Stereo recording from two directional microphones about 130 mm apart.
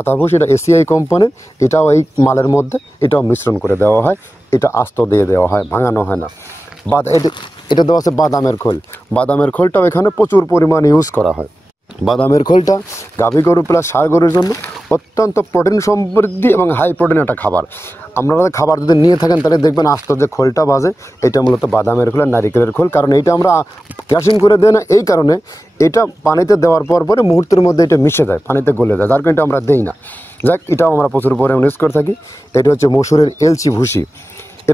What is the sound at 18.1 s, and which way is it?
Speech, 20° left (ahead or behind).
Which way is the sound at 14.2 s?
30° left (ahead or behind).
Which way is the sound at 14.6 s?
20° left (ahead or behind).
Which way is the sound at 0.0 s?
15° left (ahead or behind).